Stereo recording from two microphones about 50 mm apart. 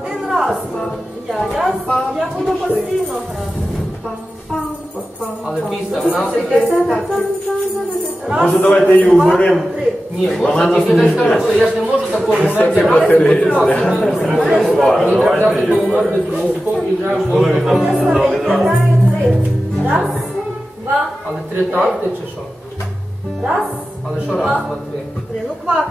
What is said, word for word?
Один раз я, я, я буду постійно грати. Але після вона все. Може давайте її уберемо? Ні, можна, тільки не скажу, я ж не можу такого моменті грати. Мені треба дати номер від руку і грати. Раз, два. Але три такти чи що? Раз. Але що раз, два, три? Три, ну квак.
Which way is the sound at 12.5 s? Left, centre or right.
Left.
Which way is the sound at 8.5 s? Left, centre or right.
Left.